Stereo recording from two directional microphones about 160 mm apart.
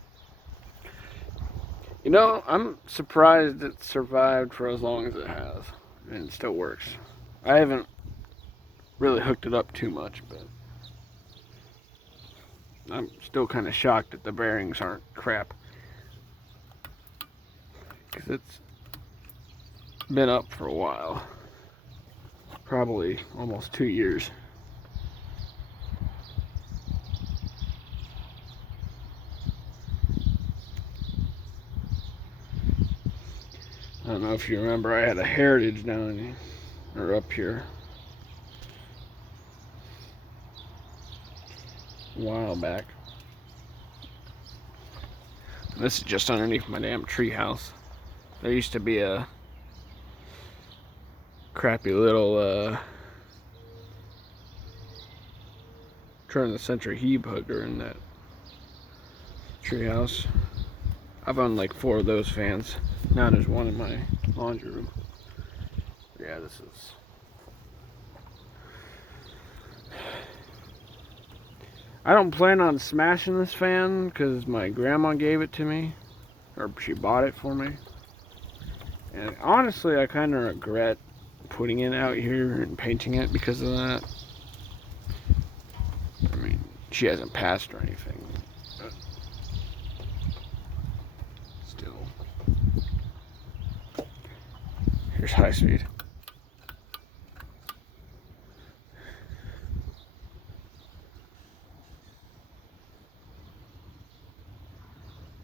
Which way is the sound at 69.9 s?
5° left (ahead or behind).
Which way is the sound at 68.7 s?
15° left (ahead or behind).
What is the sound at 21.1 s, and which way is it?
Dog, 15° left (ahead or behind).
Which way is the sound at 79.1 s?
15° left (ahead or behind).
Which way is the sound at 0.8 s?
15° right (ahead or behind).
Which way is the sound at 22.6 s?
5° left (ahead or behind).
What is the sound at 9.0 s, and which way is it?
Speech, 15° left (ahead or behind).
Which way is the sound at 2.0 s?
5° left (ahead or behind).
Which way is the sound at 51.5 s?
Centre (ahead or behind).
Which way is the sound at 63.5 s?
20° left (ahead or behind).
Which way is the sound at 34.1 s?
20° left (ahead or behind).